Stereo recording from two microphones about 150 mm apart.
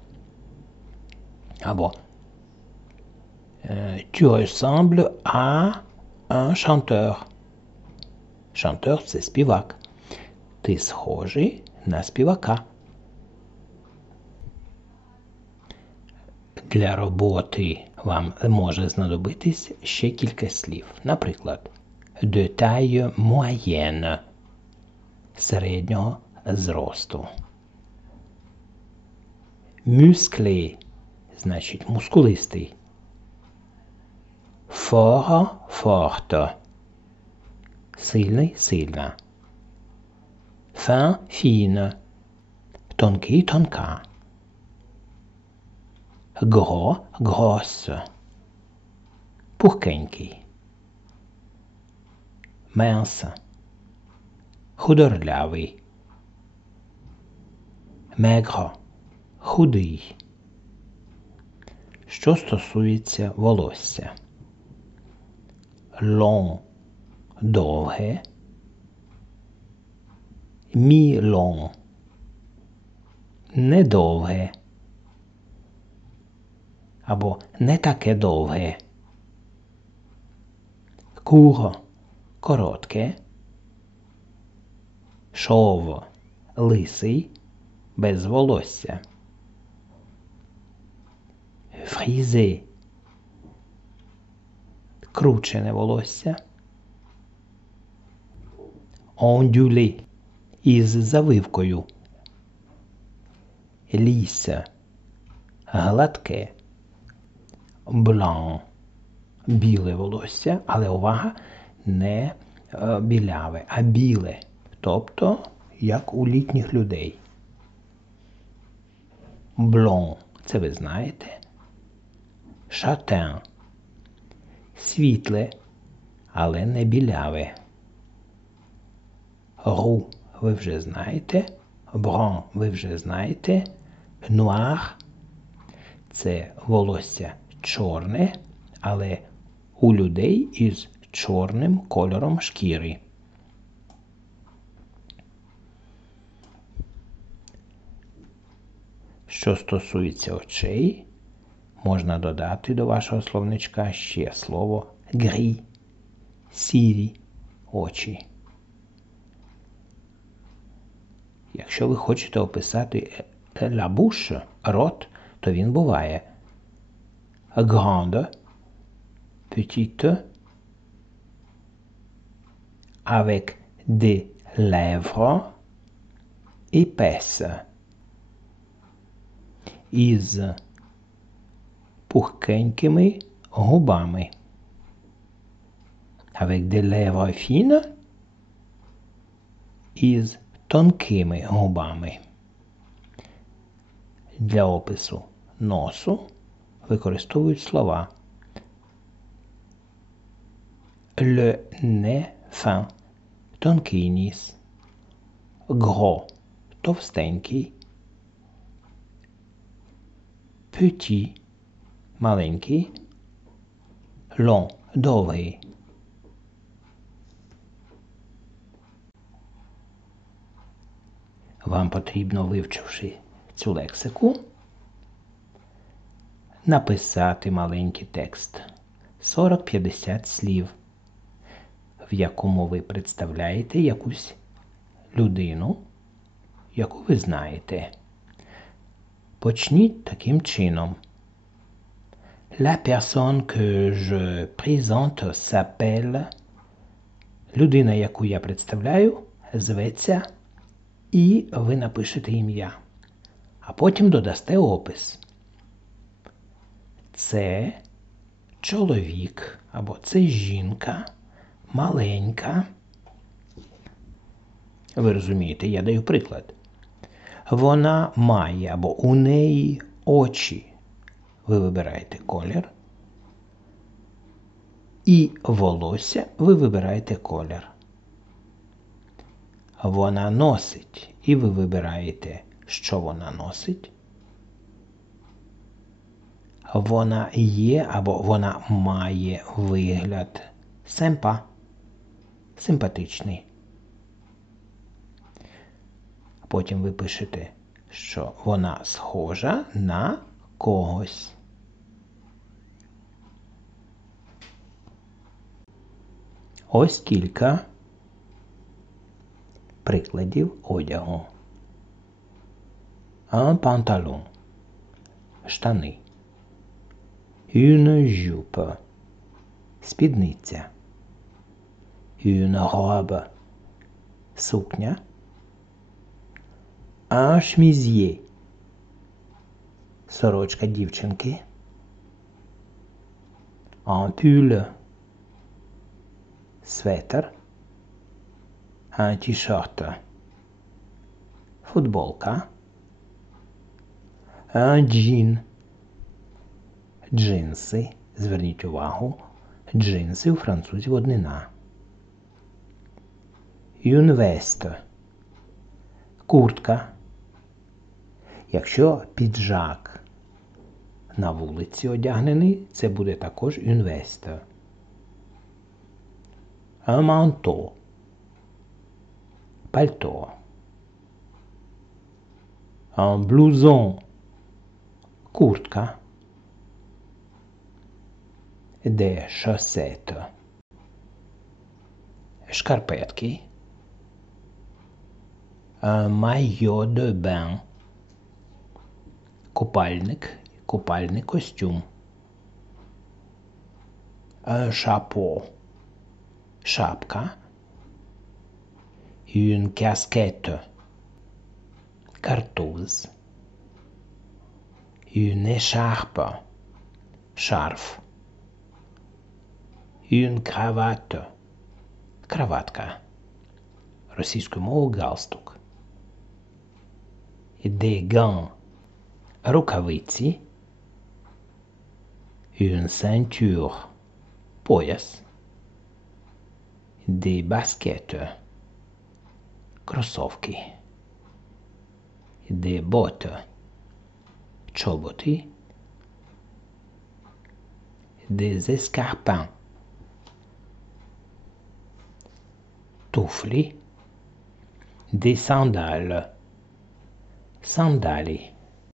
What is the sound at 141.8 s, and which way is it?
Speech, 5° right (ahead or behind).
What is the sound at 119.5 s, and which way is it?
Speech, 5° right (ahead or behind).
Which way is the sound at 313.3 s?
10° right (ahead or behind).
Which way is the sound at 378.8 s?
15° right (ahead or behind).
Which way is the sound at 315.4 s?
10° right (ahead or behind).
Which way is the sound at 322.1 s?
10° right (ahead or behind).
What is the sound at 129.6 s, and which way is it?
Speech, 5° right (ahead or behind).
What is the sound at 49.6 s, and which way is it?
Speech, 10° right (ahead or behind).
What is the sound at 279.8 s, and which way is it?
Speech, 5° right (ahead or behind).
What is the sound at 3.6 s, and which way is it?
Speech, 5° right (ahead or behind).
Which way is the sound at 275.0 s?
5° right (ahead or behind).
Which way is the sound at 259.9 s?
10° right (ahead or behind).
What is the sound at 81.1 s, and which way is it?
Speech, 5° right (ahead or behind).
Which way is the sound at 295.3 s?
10° right (ahead or behind).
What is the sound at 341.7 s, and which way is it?
Speech, 15° right (ahead or behind).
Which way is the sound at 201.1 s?
5° right (ahead or behind).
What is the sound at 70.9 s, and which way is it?
Speech, 5° right (ahead or behind).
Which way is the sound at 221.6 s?
10° right (ahead or behind).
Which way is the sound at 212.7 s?
10° right (ahead or behind).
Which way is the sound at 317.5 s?
10° right (ahead or behind).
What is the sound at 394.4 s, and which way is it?
Speech, centre (ahead or behind).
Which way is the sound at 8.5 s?
Centre (ahead or behind).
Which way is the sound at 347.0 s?
10° right (ahead or behind).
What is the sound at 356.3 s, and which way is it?
Speech, 10° right (ahead or behind).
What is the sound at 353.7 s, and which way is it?
Speech, 10° right (ahead or behind).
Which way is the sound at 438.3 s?
10° right (ahead or behind).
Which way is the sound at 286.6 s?
5° right (ahead or behind).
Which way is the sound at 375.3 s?
10° right (ahead or behind).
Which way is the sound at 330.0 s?
20° right (ahead or behind).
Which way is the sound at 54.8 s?
5° right (ahead or behind).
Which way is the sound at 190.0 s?
10° right (ahead or behind).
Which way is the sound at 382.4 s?
Centre (ahead or behind).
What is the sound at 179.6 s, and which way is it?
Speech, 10° right (ahead or behind).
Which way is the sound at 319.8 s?
15° right (ahead or behind).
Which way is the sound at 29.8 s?
5° right (ahead or behind).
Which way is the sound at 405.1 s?
Centre (ahead or behind).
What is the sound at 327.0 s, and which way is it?
Speech, 15° right (ahead or behind).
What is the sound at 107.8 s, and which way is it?
Speech, 5° right (ahead or behind).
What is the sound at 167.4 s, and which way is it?
Speech, 10° right (ahead or behind).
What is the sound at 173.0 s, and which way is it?
Speech, 10° right (ahead or behind).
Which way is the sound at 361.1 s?
10° right (ahead or behind).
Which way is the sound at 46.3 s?
5° right (ahead or behind).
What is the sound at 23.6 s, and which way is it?
Speech, 10° right (ahead or behind).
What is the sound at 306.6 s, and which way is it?
Speech, 10° right (ahead or behind).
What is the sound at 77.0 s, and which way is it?
Speech, 5° right (ahead or behind).